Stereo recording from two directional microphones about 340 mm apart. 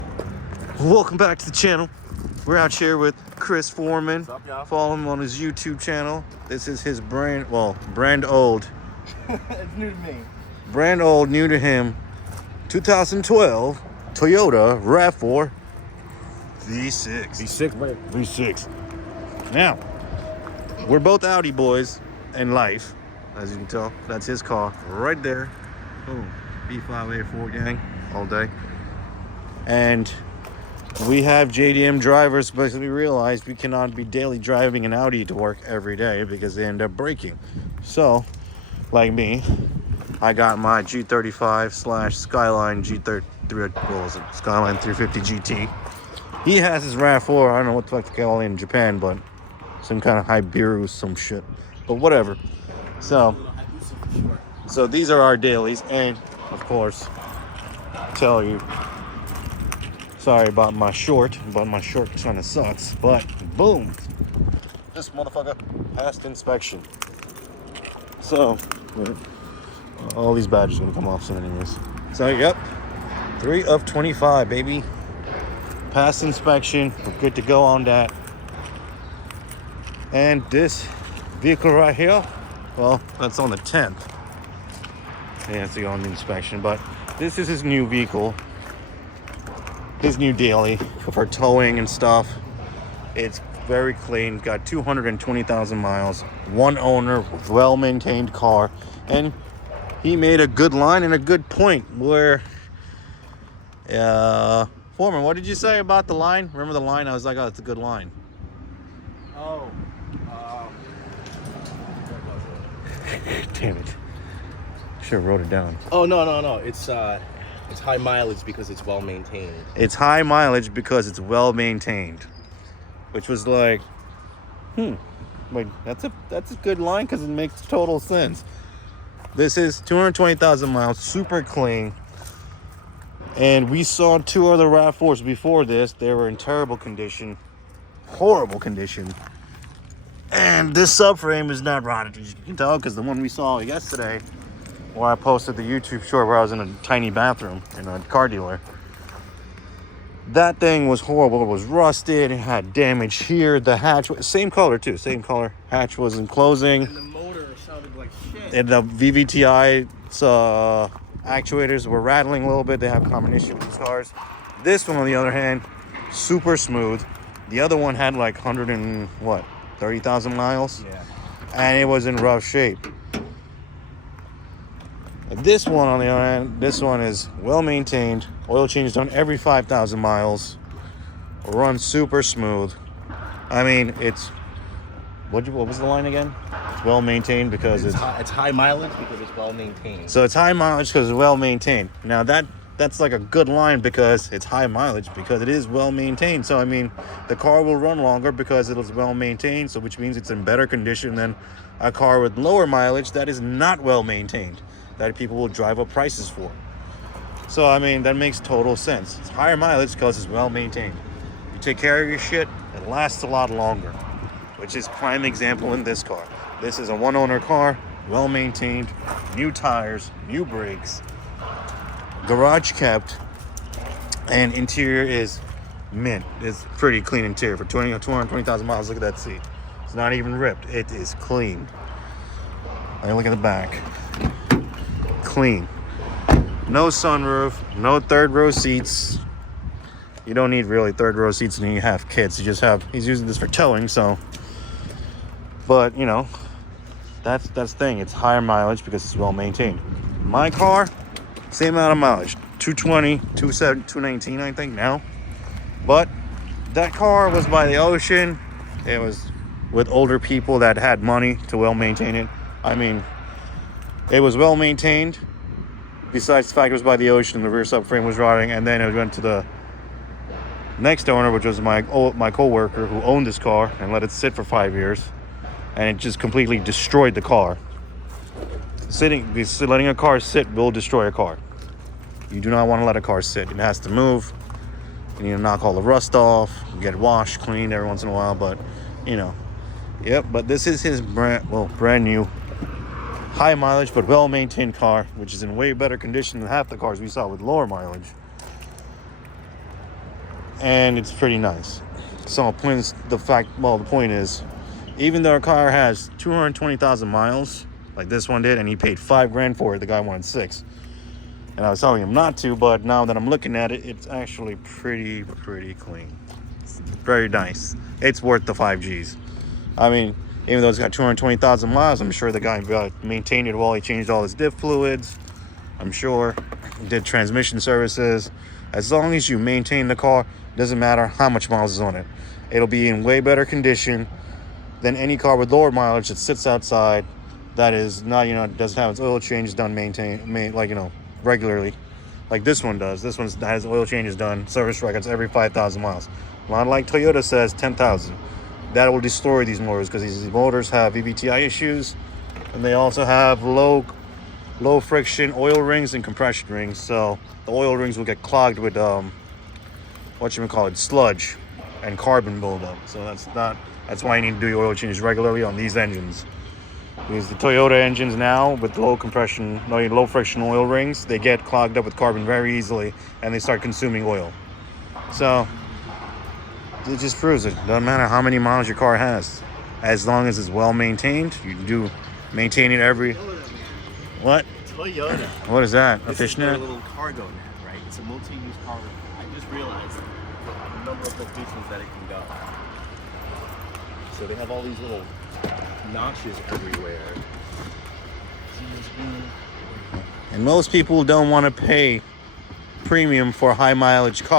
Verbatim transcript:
Welcome back to the channel. We're out here with Chris Foreman. What's up, y'all? Follow him on his YouTube channel. This is his brand, well, brand old. It's new to me. Brand old, new to him. two thousand twelve Toyota RAV four V six. V six, baby. V six. Now, we're both Audi boys in life, as you can tell. That's his car right there. Boom. B five A four gang all day. And we have J D M drivers, but we realize we cannot be daily driving an Audi to work every day because they end up breaking. So, like me, I got my G thirty-five slash Skyline G thirty, what was it? Skyline three fifty G T. He has his RAV four. I don't know what the fuck they call it in Japan, but some kind of Hibiru, some shit. But whatever. So, so these are our dailies, and of course, tell you. Sorry about my short, but my short kind of sucks. But boom, this motherfucker passed inspection. So all these badges are gonna come off soon, anyways. So yep, three of twenty-five, baby. Passed inspection. We're good to go on that. And this vehicle right here, well, that's on the tenth. It has to go on the inspection, but this is his new vehicle. His new daily for towing and stuff. It's very clean, got two hundred twenty thousand miles, one owner, well-maintained car. And he made a good line and a good point where, uh, Foreman, what did you say about the line? Remember the line? I was like, oh, it's a good line. Oh, uh, damn it. Should have wrote it down. Oh, no, no, no. It's, uh, It's high mileage because it's well maintained. It's high mileage because it's well maintained, which was like, hmm, wait, that's a that's a good line because it makes total sense. This is two hundred twenty thousand miles, super clean, and we saw two other RAV fours before this. They were in terrible condition, horrible condition, and this subframe is not rotted, as you can tell, because the one we saw yesterday. Well, I posted the YouTube short where I was in a tiny bathroom in a car dealer. That thing was horrible. It was rusted. It had damage here. The hatch, same color too, same color. Hatch wasn't closing. And the motor sounded like shit. And the V V T I uh, actuators were rattling a little bit. They have a common issue with these cars. This one, on the other hand, super smooth. The other one had like one hundred and what, thirty thousand miles? Yeah. And it was in rough shape. This one, on the other hand, this one is well maintained. Oil change done every five thousand miles. Runs super smooth. I mean, it's what? What was the line again? It's well maintained because it's, it's high, it's high mileage because it's well maintained. So it's high mileage because it's well maintained. Now that that's like a good line because it's high mileage because it is well maintained. So I mean, the car will run longer because it is well maintained. So which means it's in better condition than a car with lower mileage that is not well maintained, that people will drive up prices for. So, I mean, that makes total sense. It's higher mileage because it's well-maintained. You take care of your shit, it lasts a lot longer, which is prime example in this car. This is a one-owner car, well-maintained, new tires, new brakes, garage kept, and interior is mint. It's pretty clean interior for twenty or two hundred twenty thousand miles. Look at that seat. It's not even ripped. It is clean. Right, look at the back. Clean. No sunroof, no third row seats. You don't need really third row seats when you have kids. You just have, he's using this for towing, so. But, you know, that's that's the thing. It's higher mileage because it's well maintained. My car, same amount of mileage. two twenty, two nineteen, I think now. But that car was by the ocean. It was with older people that had money to well maintain it. I mean, it was well maintained. Besides the fact it was by the ocean, the rear subframe was rotting, and then it went to the next owner, which was my my co-worker who owned this car and let it sit for five years, and it just completely destroyed the car. Sitting, letting a car sit will destroy a car. You do not want to let a car sit. It has to move. You need to knock all the rust off, get it washed, cleaned every once in a while. But you know, yep. But this is his brand, well, brand new, high mileage but well-maintained car, which is in way better condition than half the cars we saw with lower mileage. And it's pretty nice. So point the fact, well, the point is, even though our car has two hundred twenty thousand miles, like this one did, and he paid five grand for it, the guy wanted six. And I was telling him not to, but now that I'm looking at it, it's actually pretty, pretty clean. It's very nice. It's worth the five G's. I mean, even though it's got two hundred twenty thousand miles, I'm sure the guy maintained it well. He changed all his diff fluids. I'm sure he did transmission services. As long as you maintain the car, doesn't matter how much miles is on it. It'll be in way better condition than any car with lower mileage that sits outside, that is not, you know, doesn't have its oil changes done, maintain, main, like, you know, regularly, like this one does. This one has oil changes done, service records every five thousand miles. Not like Toyota says ten thousand. That will destroy these motors because these motors have V V T I issues, and they also have low, low friction oil rings and compression rings. So the oil rings will get clogged with um, what you call it, sludge and carbon buildup. So that's not. That's why you need to do your oil changes regularly on these engines. Because the Toyota engines now with low compression, no low friction oil rings, they get clogged up with carbon very easily, and they start consuming oil. So it just proves it. Doesn't matter how many miles your car has, as long as it's well maintained. You do maintain it every. What? Toyota. What is that? A fishnet? A little cargo net, right? It's a multi-use cargo. I just realized the number of locations that it can go. So they have all these little notches everywhere. And most people don't want to pay premium for high mileage cars.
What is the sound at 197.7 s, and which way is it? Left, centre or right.
Speech, left.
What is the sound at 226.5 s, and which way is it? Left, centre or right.
Speech, centre.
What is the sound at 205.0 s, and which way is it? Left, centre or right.
Speech, left.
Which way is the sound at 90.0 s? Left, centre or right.
Left.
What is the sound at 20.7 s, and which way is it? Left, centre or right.
Speech, left.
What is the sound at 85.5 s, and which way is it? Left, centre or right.
Speech, centre.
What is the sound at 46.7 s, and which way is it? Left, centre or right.
Speech, centre.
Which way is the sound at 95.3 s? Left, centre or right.
Centre.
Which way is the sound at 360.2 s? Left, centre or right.
Centre.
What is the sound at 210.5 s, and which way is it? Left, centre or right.
Speech, left.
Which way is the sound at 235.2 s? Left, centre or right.
Centre.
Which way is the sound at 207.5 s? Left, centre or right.
Centre.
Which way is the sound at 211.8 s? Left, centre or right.
Centre.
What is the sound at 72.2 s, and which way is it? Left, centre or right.
Speech, left.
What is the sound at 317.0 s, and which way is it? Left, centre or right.
Speech, centre.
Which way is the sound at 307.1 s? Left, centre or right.
Left.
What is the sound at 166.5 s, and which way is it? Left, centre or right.
Speech, centre.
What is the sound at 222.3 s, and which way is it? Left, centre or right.
Speech, centre.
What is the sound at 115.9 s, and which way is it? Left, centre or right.
Speech, centre.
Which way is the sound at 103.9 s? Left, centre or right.
Centre.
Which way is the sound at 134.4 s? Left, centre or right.
Left.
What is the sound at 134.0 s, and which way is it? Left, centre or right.
Speech, left.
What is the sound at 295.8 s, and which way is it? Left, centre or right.
Speech, centre.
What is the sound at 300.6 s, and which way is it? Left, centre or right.
Speech, centre.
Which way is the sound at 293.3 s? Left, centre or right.
Centre.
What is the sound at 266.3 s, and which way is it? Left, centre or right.
Speech, centre.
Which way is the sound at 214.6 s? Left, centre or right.
Centre.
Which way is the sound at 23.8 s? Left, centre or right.
Centre.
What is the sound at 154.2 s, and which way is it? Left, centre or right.
Speech, left.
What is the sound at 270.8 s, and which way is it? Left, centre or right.
Speech, centre.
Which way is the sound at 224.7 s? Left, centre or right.
Centre.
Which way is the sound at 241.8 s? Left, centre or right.
Centre.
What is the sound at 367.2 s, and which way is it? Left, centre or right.
Speech, centre.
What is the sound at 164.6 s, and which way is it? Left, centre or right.
Speech, centre.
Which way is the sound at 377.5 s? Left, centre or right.
Left.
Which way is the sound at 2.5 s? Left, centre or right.
Left.